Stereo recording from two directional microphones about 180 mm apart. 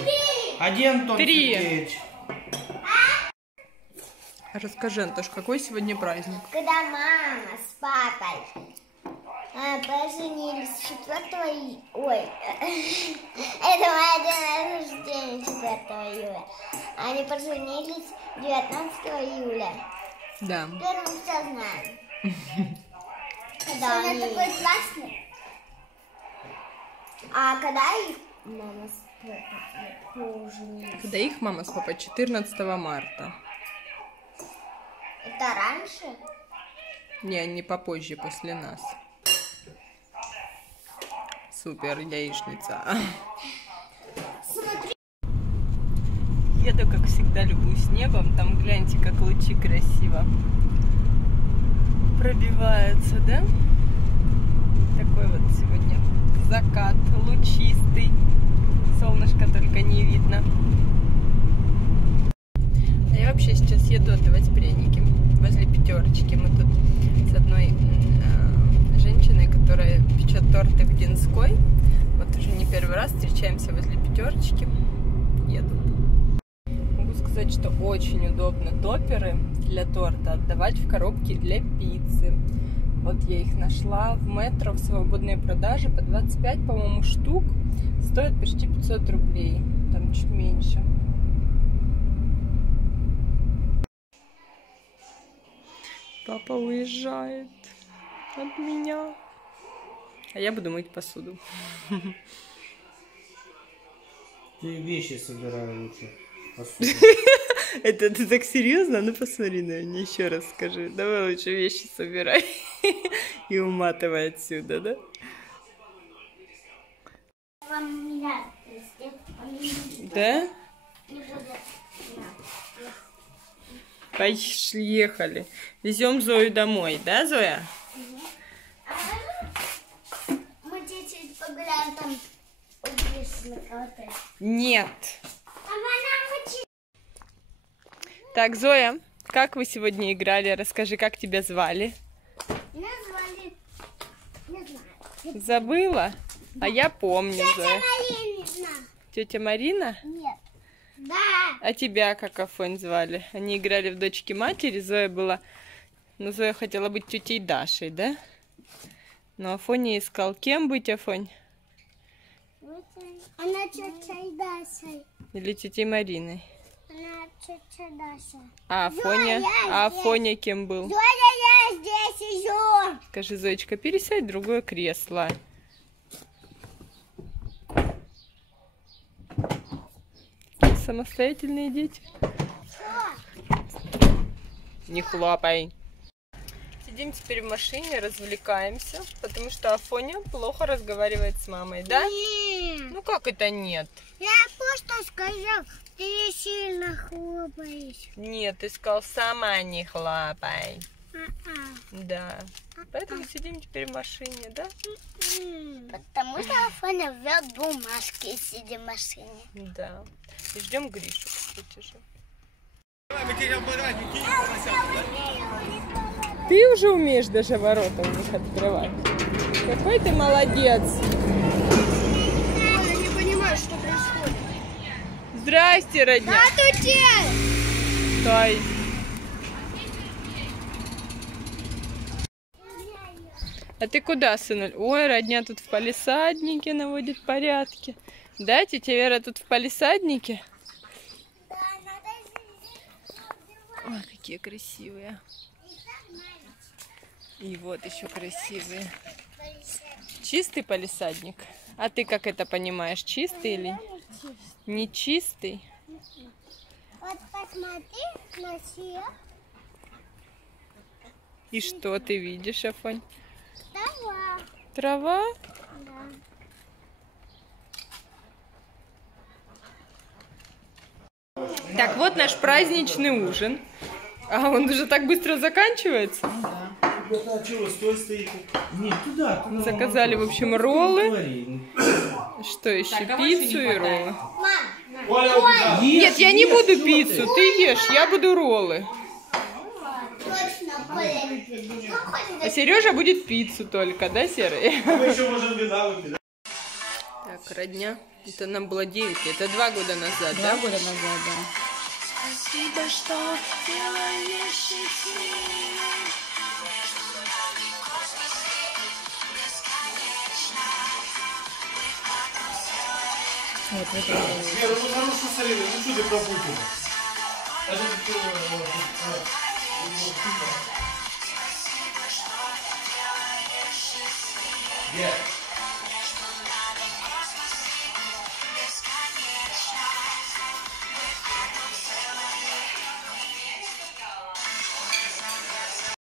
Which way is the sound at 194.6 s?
25° right (ahead or behind).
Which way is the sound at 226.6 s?
50° left (ahead or behind).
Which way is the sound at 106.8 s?
15° left (ahead or behind).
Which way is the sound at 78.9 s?
20° right (ahead or behind).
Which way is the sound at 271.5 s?
5° left (ahead or behind).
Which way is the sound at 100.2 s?
5° left (ahead or behind).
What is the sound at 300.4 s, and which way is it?
Speech, 20° left (ahead or behind).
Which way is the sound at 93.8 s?
Centre (ahead or behind).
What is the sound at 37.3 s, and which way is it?
Speech, 5° right (ahead or behind).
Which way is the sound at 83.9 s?
25° right (ahead or behind).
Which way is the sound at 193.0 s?
5° right (ahead or behind).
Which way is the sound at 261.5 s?
Centre (ahead or behind).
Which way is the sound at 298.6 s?
5° right (ahead or behind).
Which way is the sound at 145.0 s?
5° left (ahead or behind).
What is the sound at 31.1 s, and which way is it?
Speech, 5° right (ahead or behind).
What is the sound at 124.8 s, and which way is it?
Speech, 10° right (ahead or behind).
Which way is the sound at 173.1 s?
10° left (ahead or behind).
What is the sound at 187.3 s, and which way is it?
Speech, 20° right (ahead or behind).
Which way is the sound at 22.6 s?
5° right (ahead or behind).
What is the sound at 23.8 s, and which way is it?
Speech, 5° right (ahead or behind).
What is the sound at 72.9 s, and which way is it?
Speech, 5° right (ahead or behind).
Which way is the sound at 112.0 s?
10° left (ahead or behind).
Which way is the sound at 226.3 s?
25° left (ahead or behind).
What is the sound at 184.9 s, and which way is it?
Speech, 5° left (ahead or behind).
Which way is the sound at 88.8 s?
25° right (ahead or behind).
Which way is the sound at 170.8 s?
35° left (ahead or behind).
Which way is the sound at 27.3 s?
10° right (ahead or behind).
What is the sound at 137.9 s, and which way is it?
A woman's voice, 15° left (ahead or behind).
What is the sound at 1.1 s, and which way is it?
A woman's voice, 5° left (ahead or behind).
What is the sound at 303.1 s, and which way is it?
Music, 10° left (ahead or behind).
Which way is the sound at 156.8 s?
Centre (ahead or behind).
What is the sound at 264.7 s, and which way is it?
Speech, 5° left (ahead or behind).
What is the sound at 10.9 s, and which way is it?
A child's voice, centre (ahead or behind).